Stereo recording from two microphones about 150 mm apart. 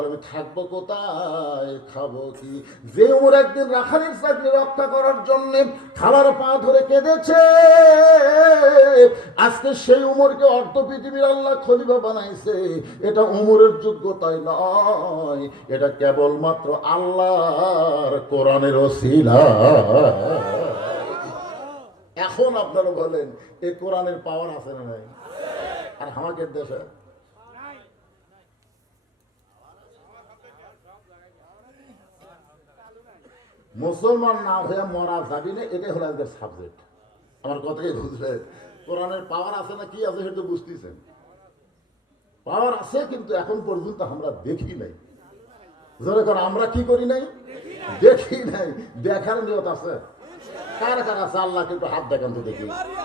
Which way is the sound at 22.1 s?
30° left (ahead or behind).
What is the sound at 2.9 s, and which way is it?
A man's voice, 30° left (ahead or behind).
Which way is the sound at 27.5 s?
40° right (ahead or behind).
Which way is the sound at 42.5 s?
30° left (ahead or behind).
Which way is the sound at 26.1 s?
30° left (ahead or behind).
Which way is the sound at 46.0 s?
30° left (ahead or behind).